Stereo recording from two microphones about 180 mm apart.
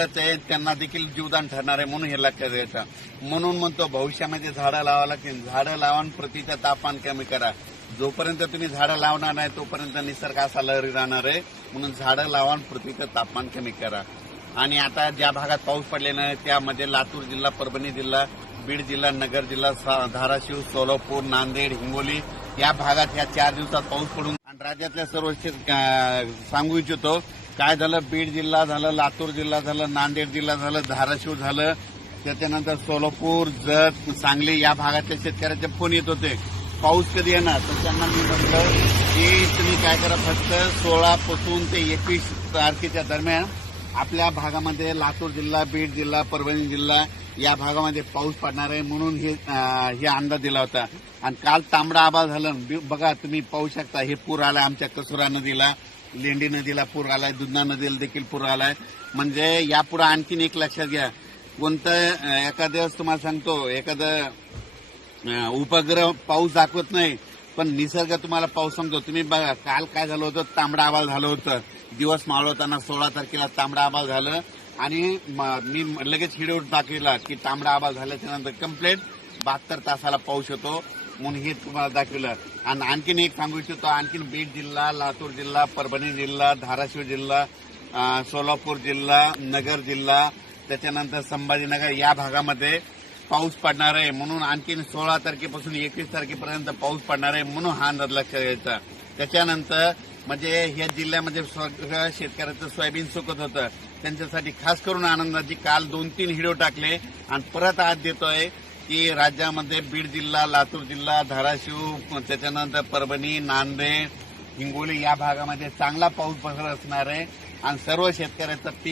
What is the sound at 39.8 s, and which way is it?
Speech, 10° left (ahead or behind).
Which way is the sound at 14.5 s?
10° left (ahead or behind).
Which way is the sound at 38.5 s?
45° left (ahead or behind).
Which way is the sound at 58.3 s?
5° left (ahead or behind).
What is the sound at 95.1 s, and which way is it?
A man's voice, centre (ahead or behind).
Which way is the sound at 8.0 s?
15° left (ahead or behind).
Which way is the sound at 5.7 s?
10° left (ahead or behind).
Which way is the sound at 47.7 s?
25° left (ahead or behind).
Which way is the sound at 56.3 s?
60° left (ahead or behind).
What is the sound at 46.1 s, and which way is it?
A man's voice, 25° left (ahead or behind).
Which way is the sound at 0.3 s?
10° left (ahead or behind).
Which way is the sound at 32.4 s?
15° left (ahead or behind).